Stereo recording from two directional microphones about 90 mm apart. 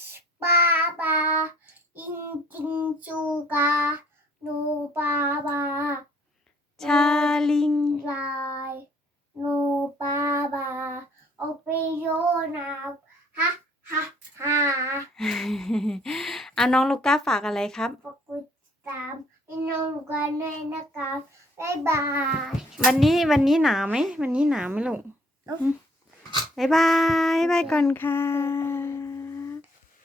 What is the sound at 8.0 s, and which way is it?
Child singing, 15° right (ahead or behind).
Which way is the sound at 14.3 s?
30° right (ahead or behind).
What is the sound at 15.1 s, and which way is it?
Speech, 5° left (ahead or behind).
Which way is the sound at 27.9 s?
25° left (ahead or behind).